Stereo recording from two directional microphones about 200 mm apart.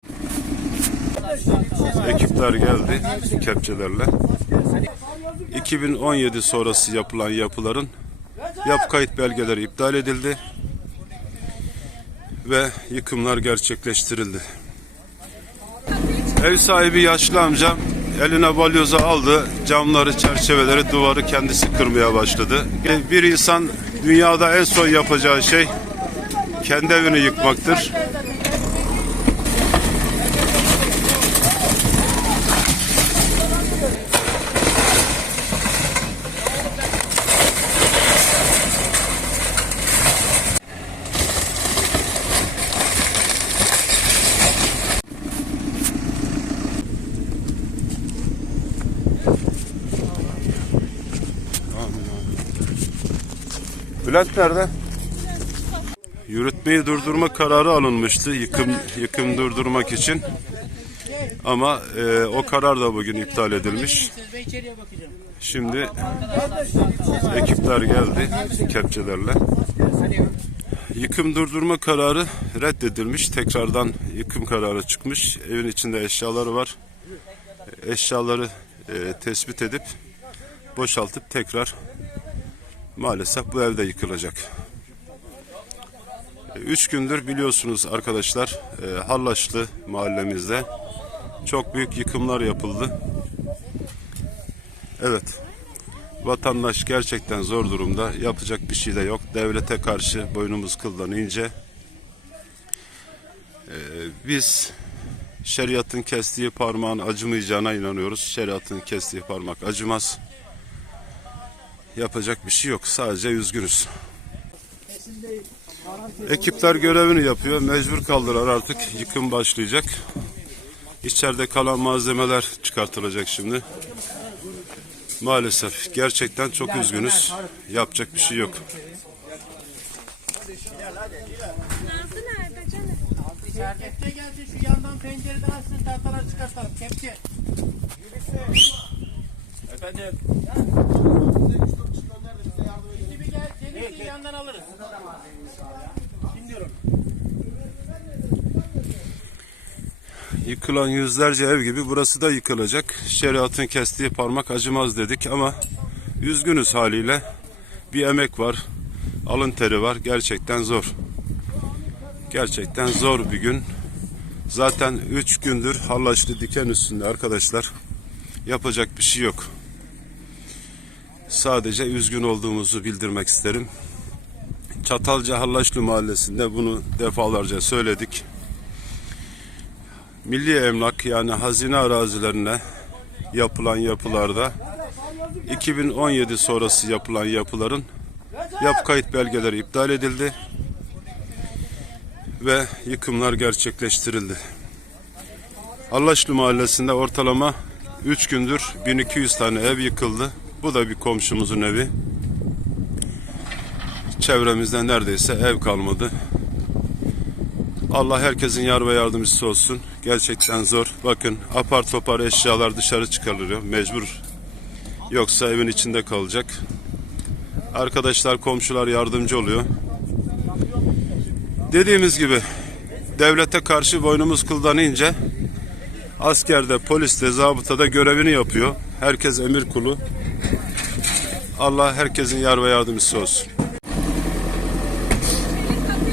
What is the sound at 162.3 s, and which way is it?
Speech, 5° left (ahead or behind).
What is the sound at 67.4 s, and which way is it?
Speech, 5° left (ahead or behind).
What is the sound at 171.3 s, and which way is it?
Speech, 5° left (ahead or behind).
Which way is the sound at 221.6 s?
5° left (ahead or behind).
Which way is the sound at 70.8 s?
5° left (ahead or behind).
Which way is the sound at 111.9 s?
Centre (ahead or behind).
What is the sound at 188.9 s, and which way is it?
Speech, centre (ahead or behind).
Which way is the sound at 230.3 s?
55° left (ahead or behind).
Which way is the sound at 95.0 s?
15° left (ahead or behind).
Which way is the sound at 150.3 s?
5° left (ahead or behind).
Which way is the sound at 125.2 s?
Centre (ahead or behind).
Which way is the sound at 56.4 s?
5° left (ahead or behind).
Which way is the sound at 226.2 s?
10° left (ahead or behind).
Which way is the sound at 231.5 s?
5° left (ahead or behind).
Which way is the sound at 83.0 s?
10° left (ahead or behind).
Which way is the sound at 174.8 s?
5° left (ahead or behind).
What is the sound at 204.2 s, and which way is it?
Speech, 5° left (ahead or behind).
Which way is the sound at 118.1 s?
15° left (ahead or behind).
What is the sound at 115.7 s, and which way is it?
Speech, 15° left (ahead or behind).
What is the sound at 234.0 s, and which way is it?
Vehicle, centre (ahead or behind).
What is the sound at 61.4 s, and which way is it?
Speech, centre (ahead or behind).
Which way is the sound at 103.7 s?
5° right (ahead or behind).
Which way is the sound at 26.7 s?
Centre (ahead or behind).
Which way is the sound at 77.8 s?
5° left (ahead or behind).